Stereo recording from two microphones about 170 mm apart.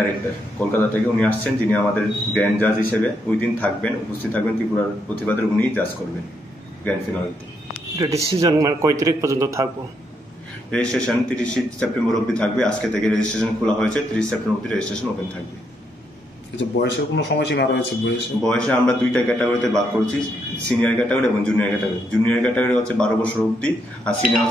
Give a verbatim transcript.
Director Kolkata থেকে উনি আসছেন, যিনি আমাদের গ্র্যান্ড জাজ হিসেবে ওই দিন থাকবেন, উপস্থিত থাকবেন, ত্রিপুরার প্রতিবাদের উনি জাজ করবেন গ্র্যান্ড ফিনালেতে। ডিসিশন মানে কয় তারিখ পর্যন্ত থাকবো? রেজিস্ট্রেশন তিরিশ সেপ্টেম্বর অবধি থাকবে। আজকে থেকে রেজিস্ট্রেশন খোলা হয়েছে, তিরিশ সেপ্টেম্বর অবধি রেজিস্ট্রেশন ওপেন থাকবে। বয়সের কোনো সময়সীমা রয়েছে? বয়সে আমরা দুইটা ক্যাটাগরিতে ভাগ করেছি, সিনিয়র ক্যাটাগরি এবং জুনিয়র ক্যাটাগরি। জুনিয়র ক্যাটাগরি হচ্ছে বারো বছর অবধি, আর সিনিয়র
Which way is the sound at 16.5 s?
90° left.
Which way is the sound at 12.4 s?
5° left (ahead or behind).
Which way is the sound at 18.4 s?
5° left (ahead or behind).